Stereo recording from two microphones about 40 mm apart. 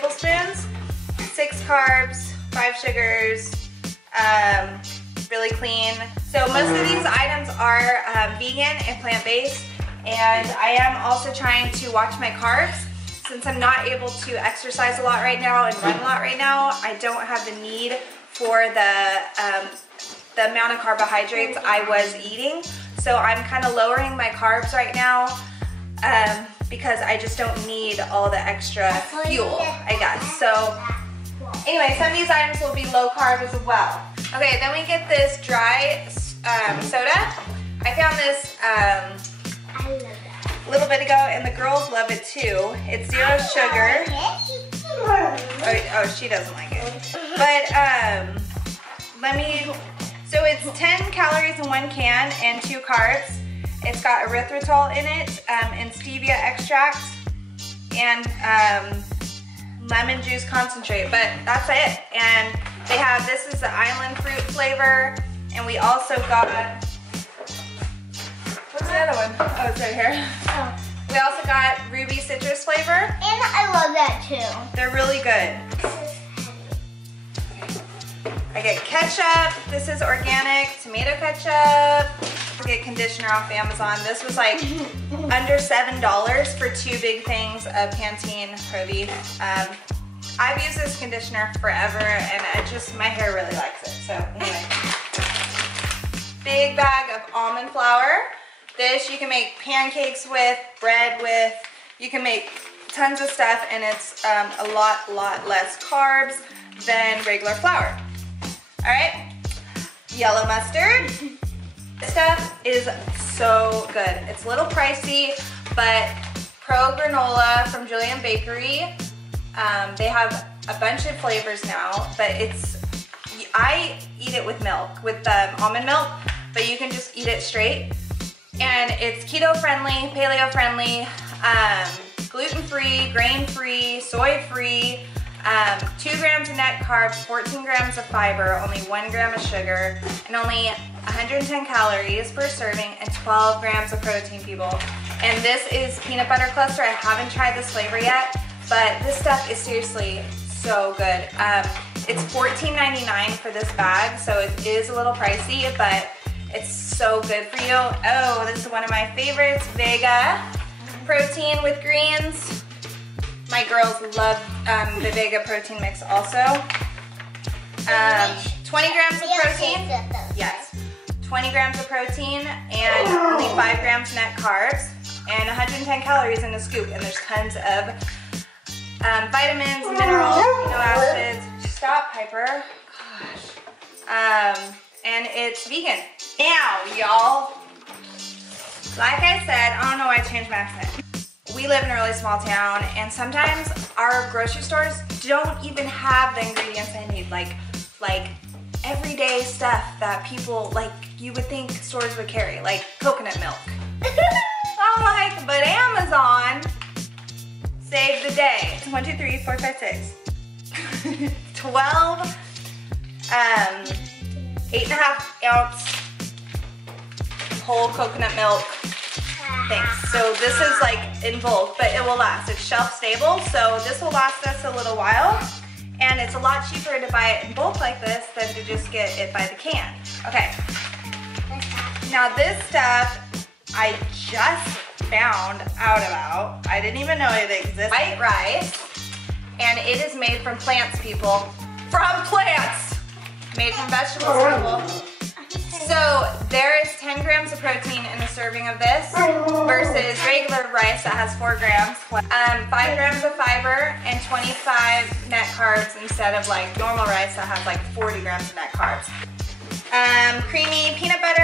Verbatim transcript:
strands, six carbs, five sugars, um, really clean. So most of these items are um, vegan and plant-based, and I am also trying to watch my carbs. Since I'm not able to exercise a lot right now and run a lot right now, I don't have the need for the, um, the amount of carbohydrates I was eating. So I'm kind of lowering my carbs right now um, because I just don't need all the extra fuel, I guess. So anyway, some of these items will be low carb as well. Okay, then we get this dry um, soda. I found this um, I love that. a little bit ago, and the girls love it too. It's zero sugar. Oh, oh, she doesn't like it. But um, let me, so it's ten calories in one can and two carbs. It's got erythritol in it um, and stevia extract and um, lemon juice concentrate, but that's it. And they have, this is the island fruit flavor, and we also got, what's the other one? Oh, it's right here. Oh. We also got ruby citrus flavor. And I love that too. They're really good. I get ketchup. This is organic tomato ketchup. I get conditioner off Amazon. This was like under seven dollars for two big things of Pantene Pro V. Um, I've used this conditioner forever, and it just, my hair really likes it. So anyway, big bag of almond flour. This you can make pancakes with, bread with. You can make tons of stuff, and it's um, a lot, lot less carbs than regular flour. All right, yellow mustard. This stuff is so good. It's a little pricey, but Pro Granola from Julian Bakery. Um, they have a bunch of flavors now, but it's, I eat it with milk, with um, almond milk, but you can just eat it straight. And it's keto friendly, paleo friendly, um, gluten free, grain free, soy free, um, two grams of net carbs, fourteen grams of fiber, only one gram of sugar, and only one hundred ten calories per serving, and twelve grams of protein, people. And this is peanut butter cluster. I haven't tried this flavor yet, but this stuff is seriously so good. Um, it's fourteen ninety-nine for this bag, so it is a little pricey, but it's so good for you. Oh, this is one of my favorites, Vega protein with greens. My girls love um, the Vega protein mix also. Um, twenty grams of protein. Yes, twenty grams of protein and only five grams net carbs and one hundred ten calories in a scoop. And there's tons of um, vitamins, minerals, amino acids. Stop, Piper. Gosh. Um, and it's vegan. Now, y'all, like I said, I don't know why I changed my accent. We live in a really small town, and sometimes our grocery stores don't even have the ingredients I need, like, like everyday stuff that people, like, you would think stores would carry, like coconut milk. I'm like, but Amazon saved the day. One, two, three, four, five, six. twelve, um, eight and a half ounce whole coconut milk things. So this is like in bulk, but it will last. It's shelf stable, so this will last us a little while. And it's a lot cheaper to buy it in bulk like this than to just get it by the can. Okay. Now this stuff I just found out about. I didn't even know it existed. White rice, and it is made from plants, people. From plants! Made from vegetables, people. So there is ten grams of protein in a serving of this versus regular rice that has four grams. Um, five grams of fiber and twenty-five net carbs instead of like normal rice that has like forty grams of net carbs. Um, creamy peanut butter.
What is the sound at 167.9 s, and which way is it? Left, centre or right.
Music, centre.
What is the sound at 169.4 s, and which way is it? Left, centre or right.
Speech, centre.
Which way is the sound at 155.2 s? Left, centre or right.
Centre.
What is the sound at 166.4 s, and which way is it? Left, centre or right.
Music, centre.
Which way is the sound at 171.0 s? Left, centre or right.
Centre.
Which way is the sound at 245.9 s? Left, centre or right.
Centre.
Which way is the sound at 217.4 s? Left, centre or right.
Centre.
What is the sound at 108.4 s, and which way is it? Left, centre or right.
Music, centre.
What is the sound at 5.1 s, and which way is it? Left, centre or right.
Speech, centre.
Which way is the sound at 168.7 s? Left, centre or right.
Centre.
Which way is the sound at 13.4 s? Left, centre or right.
Centre.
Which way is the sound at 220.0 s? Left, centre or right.
Centre.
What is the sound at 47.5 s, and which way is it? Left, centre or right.
Music, centre.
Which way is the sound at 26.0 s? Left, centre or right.
Centre.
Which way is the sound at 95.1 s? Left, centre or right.
Centre.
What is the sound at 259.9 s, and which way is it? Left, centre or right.
A woman's voice, centre.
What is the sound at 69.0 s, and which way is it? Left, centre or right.
A woman's voice, centre.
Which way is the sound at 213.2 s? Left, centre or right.
Centre.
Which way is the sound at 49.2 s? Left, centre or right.
Centre.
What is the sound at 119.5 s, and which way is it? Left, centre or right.
A woman's voice, centre.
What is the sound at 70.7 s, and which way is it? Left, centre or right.
Music, centre.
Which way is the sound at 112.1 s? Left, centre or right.
Centre.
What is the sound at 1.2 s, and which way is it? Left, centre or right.
A woman's voice, centre.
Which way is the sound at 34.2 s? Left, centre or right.
Centre.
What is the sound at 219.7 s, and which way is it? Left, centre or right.
Music, centre.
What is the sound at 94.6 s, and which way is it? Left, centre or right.
Music, centre.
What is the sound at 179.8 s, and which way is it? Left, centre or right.
Speech, centre.